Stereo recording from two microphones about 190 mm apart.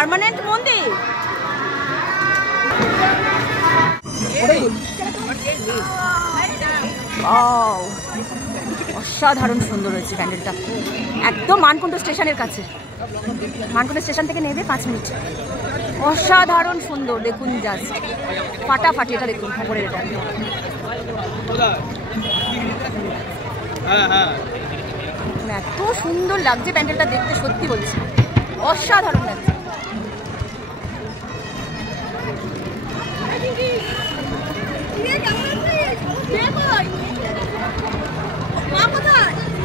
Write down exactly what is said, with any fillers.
permanent মন্দির অসাধারণ সুন্দর হয়েছে প্যান্ডেলটা একদম মানকুণ্ড স্টেশনের কাছে মানকুণ্ড স্টেশন থেকে নেবে পাঁচ মিনিট অসাধারণ সুন্দর দেখুন জাস্ট ফাটাফাটি এটা দেখুন খবরের এটা এত সুন্দর লাগছে প্যান্ডেলটা দেখতে সত্যি বলছি অসাধারণ লাগছে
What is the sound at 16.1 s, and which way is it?
Speech, 10° left (ahead or behind).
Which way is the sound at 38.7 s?
60° left (ahead or behind).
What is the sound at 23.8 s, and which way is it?
A man's voice, 70° left (ahead or behind).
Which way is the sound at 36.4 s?
65° left (ahead or behind).